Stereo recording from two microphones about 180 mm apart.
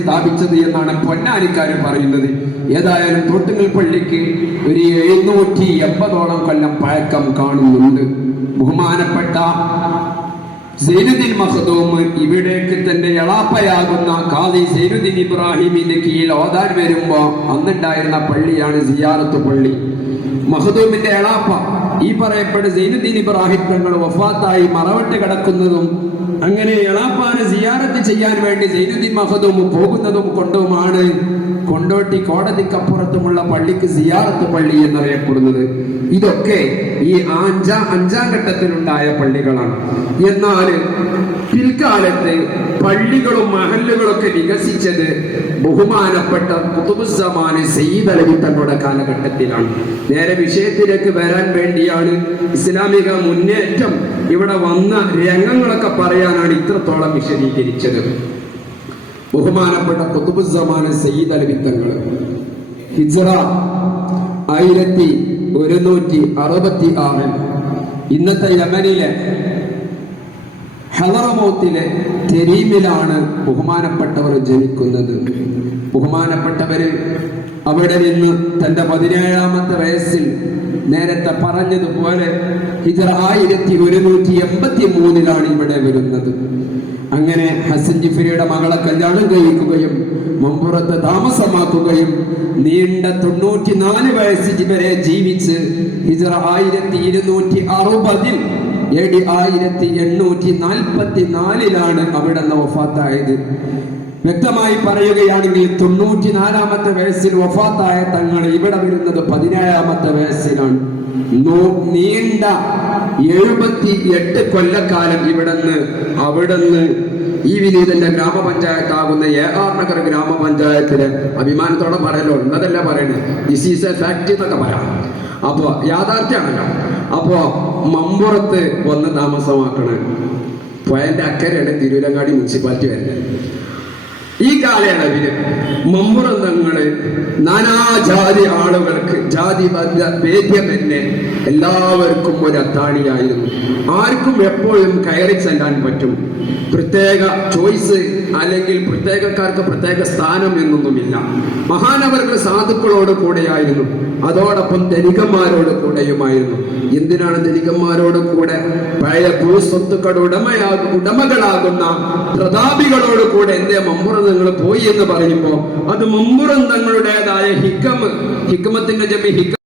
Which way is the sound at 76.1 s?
35° right (ahead or behind).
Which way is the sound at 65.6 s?
35° right (ahead or behind).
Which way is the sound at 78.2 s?
35° right (ahead or behind).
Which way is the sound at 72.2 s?
35° right (ahead or behind).